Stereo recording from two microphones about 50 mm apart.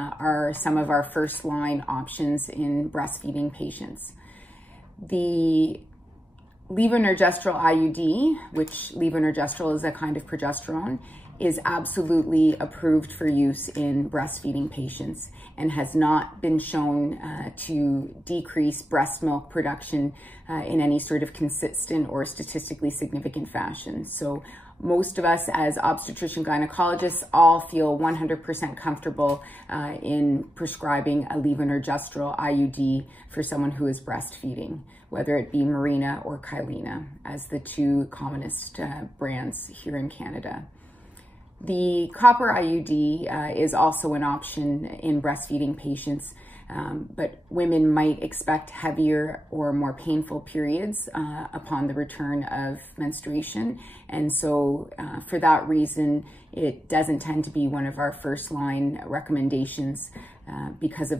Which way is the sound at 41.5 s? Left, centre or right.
Left.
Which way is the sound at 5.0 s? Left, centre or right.
Left.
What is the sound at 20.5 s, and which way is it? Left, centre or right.
Speech, left.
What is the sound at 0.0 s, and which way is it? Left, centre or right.
Speech, left.